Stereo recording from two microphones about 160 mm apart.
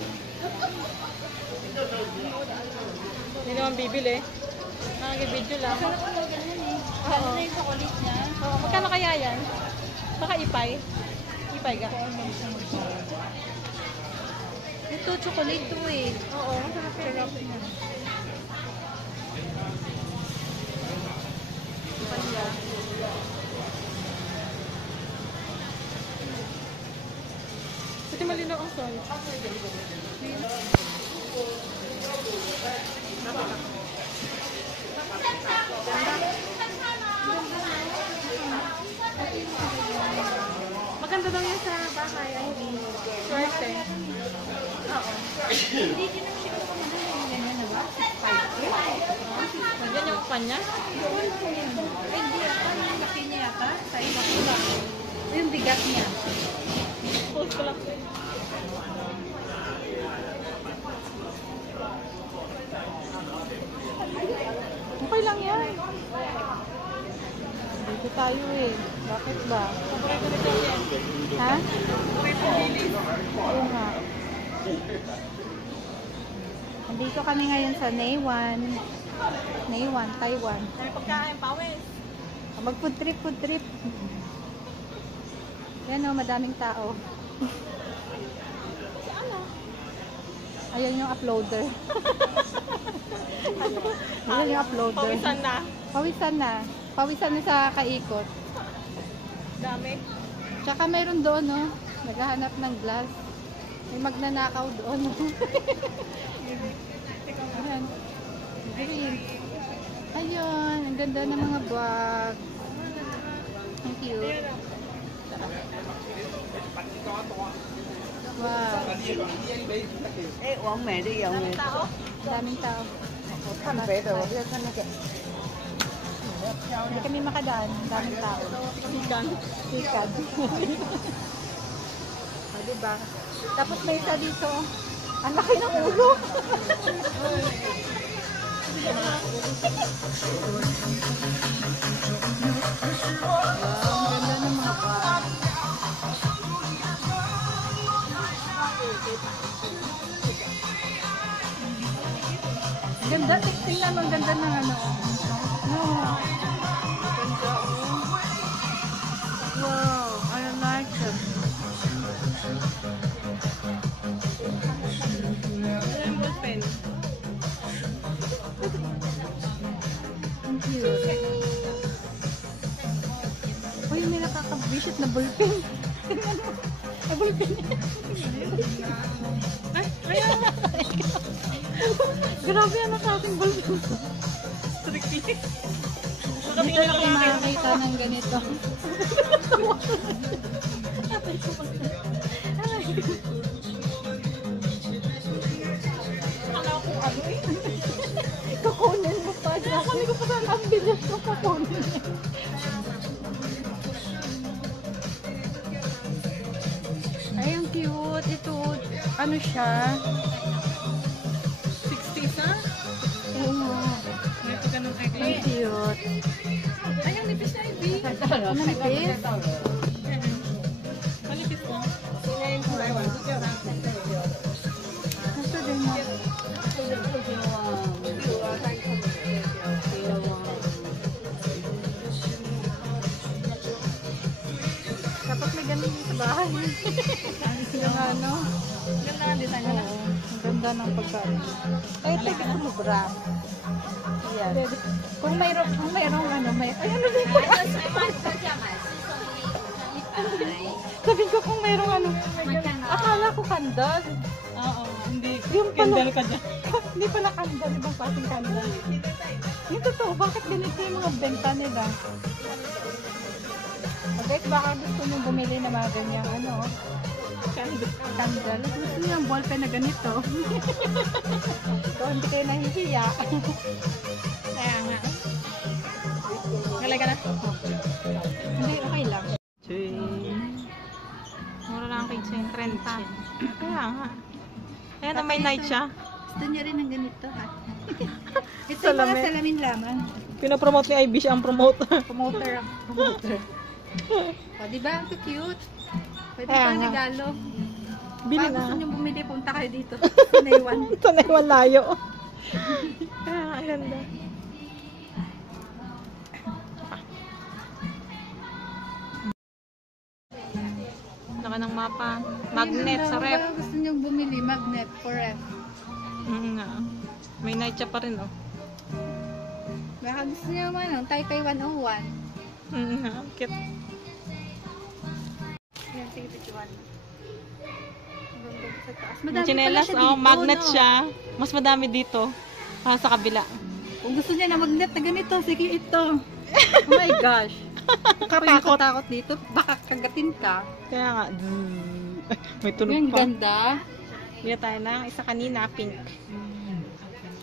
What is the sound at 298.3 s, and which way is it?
A woman's voice, 20° right (ahead or behind).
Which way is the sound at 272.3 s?
30° right (ahead or behind).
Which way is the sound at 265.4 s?
20° right (ahead or behind).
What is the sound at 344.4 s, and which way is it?
A woman's voice, 35° right (ahead or behind).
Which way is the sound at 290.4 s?
25° right (ahead or behind).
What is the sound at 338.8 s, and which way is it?
Speech, 35° left (ahead or behind).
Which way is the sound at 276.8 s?
60° left (ahead or behind).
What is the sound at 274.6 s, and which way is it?
Music, 50° left (ahead or behind).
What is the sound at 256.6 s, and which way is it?
Music, 20° right (ahead or behind).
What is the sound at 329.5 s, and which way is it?
A woman's voice, 35° right (ahead or behind).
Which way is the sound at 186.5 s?
45° right (ahead or behind).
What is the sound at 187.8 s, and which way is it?
Speech, 25° right (ahead or behind).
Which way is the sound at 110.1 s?
25° right (ahead or behind).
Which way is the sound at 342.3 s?
30° right (ahead or behind).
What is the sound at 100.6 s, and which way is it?
A woman's voice, 25° right (ahead or behind).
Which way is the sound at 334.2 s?
55° left (ahead or behind).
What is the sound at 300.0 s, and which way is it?
Speech, 30° right (ahead or behind).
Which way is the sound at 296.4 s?
30° right (ahead or behind).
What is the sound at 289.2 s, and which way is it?
A woman's voice, 50° right (ahead or behind).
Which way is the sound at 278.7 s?
30° right (ahead or behind).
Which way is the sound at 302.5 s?
10° right (ahead or behind).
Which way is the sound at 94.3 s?
25° right (ahead or behind).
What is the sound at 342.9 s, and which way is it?
A woman's voice, 40° left (ahead or behind).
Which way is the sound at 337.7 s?
30° right (ahead or behind).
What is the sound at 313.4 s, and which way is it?
A woman's voice, 60° left (ahead or behind).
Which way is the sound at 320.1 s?
65° left (ahead or behind).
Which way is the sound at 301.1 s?
30° right (ahead or behind).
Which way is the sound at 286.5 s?
60° right (ahead or behind).